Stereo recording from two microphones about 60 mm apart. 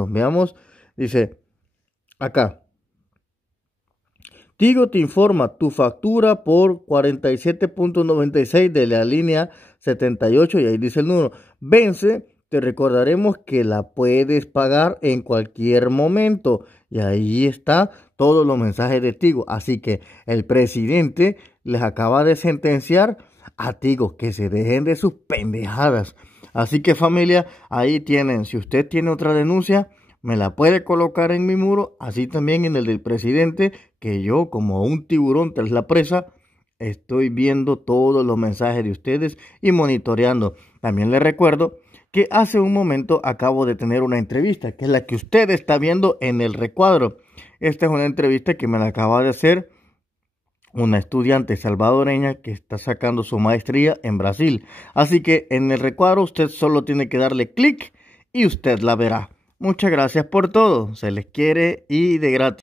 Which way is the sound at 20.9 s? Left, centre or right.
Left.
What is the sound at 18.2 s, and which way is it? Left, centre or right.
Speech, left.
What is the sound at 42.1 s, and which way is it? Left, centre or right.
Speech, left.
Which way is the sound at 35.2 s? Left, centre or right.
Left.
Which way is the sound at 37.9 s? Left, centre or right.
Left.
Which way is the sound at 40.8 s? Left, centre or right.
Left.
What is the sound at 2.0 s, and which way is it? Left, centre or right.
Speech, left.